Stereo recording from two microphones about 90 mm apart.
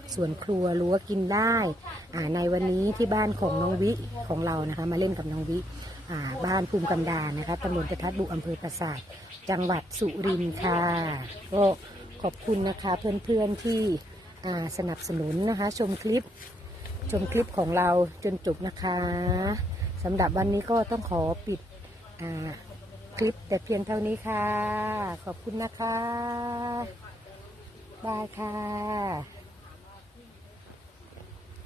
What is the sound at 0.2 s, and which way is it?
Speech, 50° right (ahead or behind).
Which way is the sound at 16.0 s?
35° right (ahead or behind).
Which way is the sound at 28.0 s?
30° right (ahead or behind).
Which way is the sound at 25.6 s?
40° right (ahead or behind).